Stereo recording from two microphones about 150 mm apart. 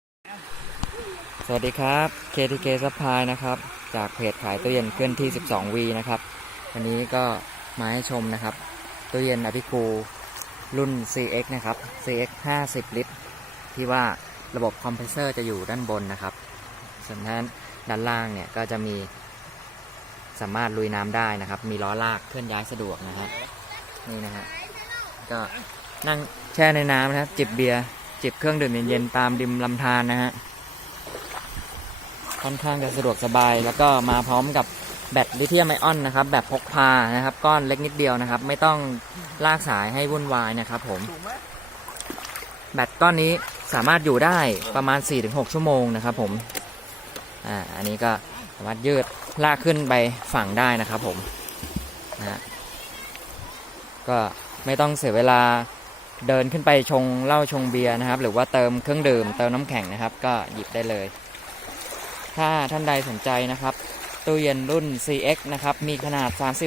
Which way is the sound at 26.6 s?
15° right (ahead or behind).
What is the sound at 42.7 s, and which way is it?
Speech, 20° right (ahead or behind).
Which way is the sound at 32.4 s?
35° right (ahead or behind).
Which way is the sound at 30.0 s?
20° right (ahead or behind).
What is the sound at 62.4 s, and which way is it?
Speech, centre (ahead or behind).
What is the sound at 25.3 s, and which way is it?
Speech, 25° right (ahead or behind).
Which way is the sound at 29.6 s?
Centre (ahead or behind).